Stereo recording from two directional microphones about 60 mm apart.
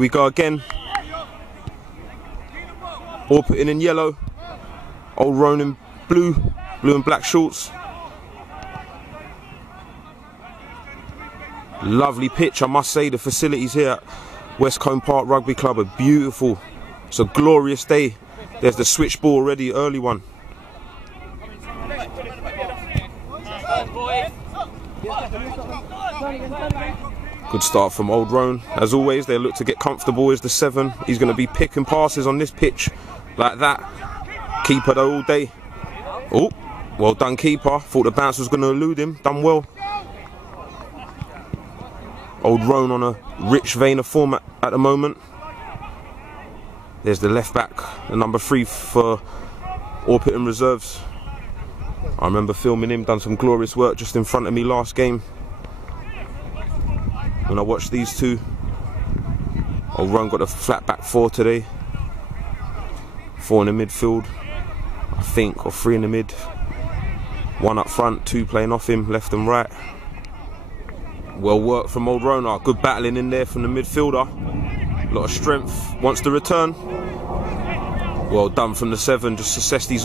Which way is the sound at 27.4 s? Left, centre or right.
Centre.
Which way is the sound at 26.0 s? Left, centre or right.
Centre.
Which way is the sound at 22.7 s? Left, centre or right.
Right.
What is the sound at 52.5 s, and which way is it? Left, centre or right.
Speech, right.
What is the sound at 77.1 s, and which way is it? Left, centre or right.
Vehicle, right.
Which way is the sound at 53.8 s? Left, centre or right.
Centre.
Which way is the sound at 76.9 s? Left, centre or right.
Centre.